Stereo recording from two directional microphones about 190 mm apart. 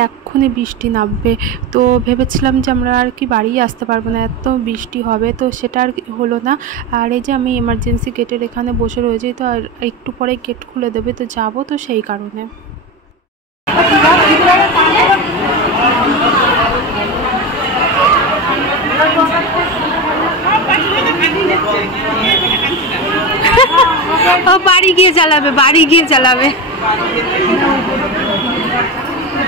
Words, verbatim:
এক্ষুনি বৃষ্টি নামবে। তো ভেবেছিলাম যে আমরা আর কি বাড়ি আসতে পারবো না, এত বৃষ্টি হবে, তো সেটা আর হলো না। আর এই যে আমি এমার্জেন্সি গেটের এখানে বসে রয়েছি, তো আর একটু পরে গেট খুলে দেবে, তো যাব, তো সেই কারণে। বাড়ি গিয়ে চালাবে, বাড়ি গিয়ে চালাবে।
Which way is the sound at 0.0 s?
45° right (ahead or behind).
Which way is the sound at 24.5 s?
30° left (ahead or behind).